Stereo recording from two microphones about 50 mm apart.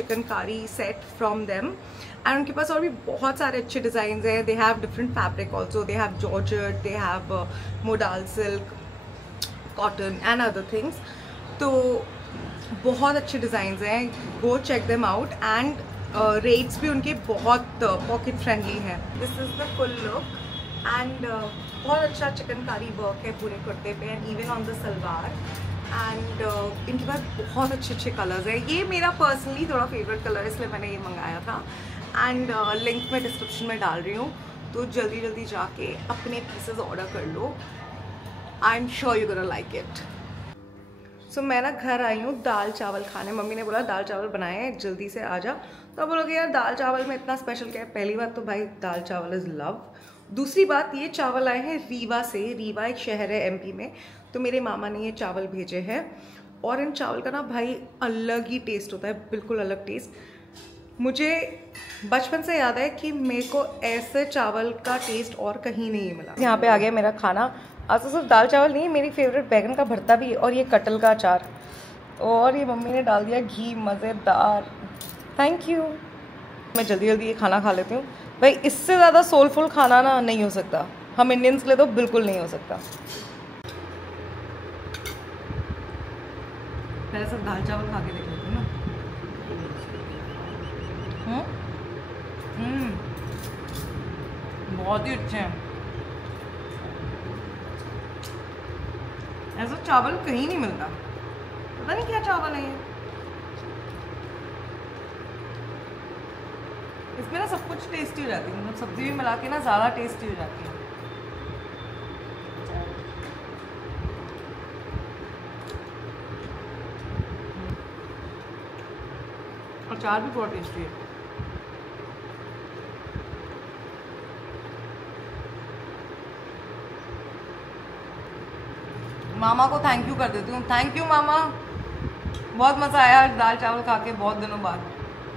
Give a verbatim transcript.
Chikankari set from them and उनके पास और भी बहुत सारे अच्छे डिज़ाइन हैं. They have different fabric also. They have georgette, they have modal silk, cotton and other things. तो बहुत अच्छे डिज़ाइन हैं. Go check them out and rates भी उनके बहुत पॉकेट फ्रेंडली हैं. This is the full look and बहुत अच्छा चिकनकारी वर्क है पूरे कुर्ते पे and even on the salwar. And uh, इनके पास बहुत अच्छे अच्छे कलर्स हैं. ये मेरा पर्सनली थोड़ा फेवरेट कलर है इसलिए मैंने ये मंगाया था. एंड लिंक uh, मैं डिस्क्रिप्शन में डाल रही हूँ, तो जल्दी जल्दी जाके अपने पीसेस ऑर्डर कर लो. I am sure you gonna like it. सो मैं ना घर आई हूँ दाल चावल खाने. मम्मी ने बोला दाल चावल बनाए जल्दी से आ जा. तो बोलोगे यार दाल चावल में इतना स्पेशल क्या है. पहली बात तो भाई दाल चावल इज़ लव. दूसरी बात ये चावल आए हैं रीवा से. रीवा एक शहर है एमपी में, तो मेरे मामा ने ये चावल भेजे हैं. और इन चावल का ना भाई अलग ही टेस्ट होता है, बिल्कुल अलग टेस्ट. मुझे बचपन से याद है कि मेरे को ऐसे चावल का टेस्ट और कहीं नहीं मिला. यहाँ पे आ गया मेरा खाना. आज तो सिर्फ दाल चावल नहीं, मेरी फेवरेट बैगन का भरता भी है और ये कटल का अचार. और ये मम्मी ने डाल दिया घी, मज़ेदार. Thank you. मैं जल्दी जल्दी ये खाना खा लेती हूँ भाई. इससे ज़्यादा सोलफुल खाना ना नहीं हो सकता. हम इंडियंस के लिए तो बिल्कुल नहीं हो सकता. पहले सब दाल चावल खा के देख लेते हैं ना. हम्म बहुत ही अच्छे हैं. ऐसा चावल कहीं नहीं मिलता. पता नहीं क्या चावल है ये. इसमें ना सब कुछ टेस्टी हो जाती है. मतलब सब्जी भी मिला के ना ज़्यादा टेस्टी हो जाती है. अचार भी बहुत टेस्टी है. मामा को थैंक यू कर देती हूँ. थैंक यू मामा, बहुत मज़ा आया दाल चावल खा के बहुत दिनों बाद.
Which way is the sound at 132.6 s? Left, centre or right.
Centre.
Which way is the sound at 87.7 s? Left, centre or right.
Centre.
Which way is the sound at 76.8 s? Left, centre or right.
Centre.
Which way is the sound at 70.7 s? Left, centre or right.
Centre.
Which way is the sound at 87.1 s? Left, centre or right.
Centre.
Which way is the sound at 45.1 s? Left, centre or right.
Centre.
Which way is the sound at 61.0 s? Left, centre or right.
Centre.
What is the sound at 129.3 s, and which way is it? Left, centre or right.
A man's voice, centre.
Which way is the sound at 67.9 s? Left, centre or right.
Centre.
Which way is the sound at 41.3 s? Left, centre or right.
Centre.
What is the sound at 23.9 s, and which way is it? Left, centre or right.
A woman's voice, centre.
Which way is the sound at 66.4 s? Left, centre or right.
Centre.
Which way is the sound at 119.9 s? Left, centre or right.
Centre.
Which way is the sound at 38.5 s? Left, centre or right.
Centre.